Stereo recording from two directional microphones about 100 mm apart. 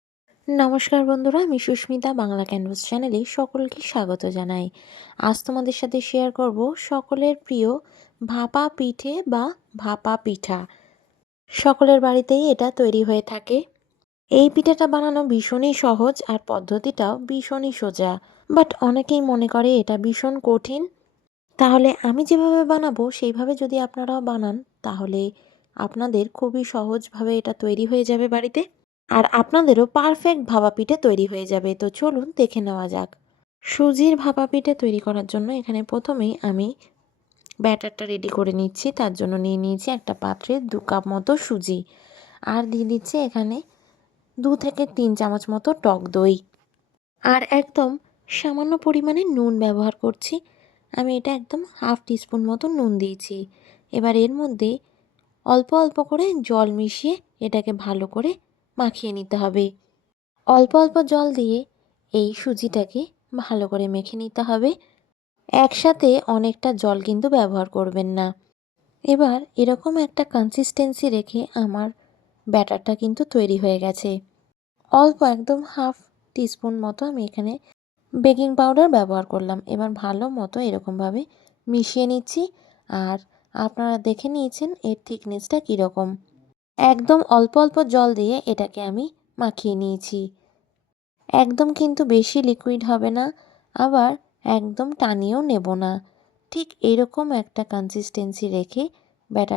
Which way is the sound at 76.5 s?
20° left (ahead or behind).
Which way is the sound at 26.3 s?
25° left (ahead or behind).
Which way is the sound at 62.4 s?
40° left (ahead or behind).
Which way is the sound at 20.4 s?
50° left (ahead or behind).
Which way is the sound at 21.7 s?
90° left.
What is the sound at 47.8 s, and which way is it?
A woman's voice, 90° left.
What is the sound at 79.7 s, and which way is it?
Speech, 45° left (ahead or behind).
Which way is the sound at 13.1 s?
80° left.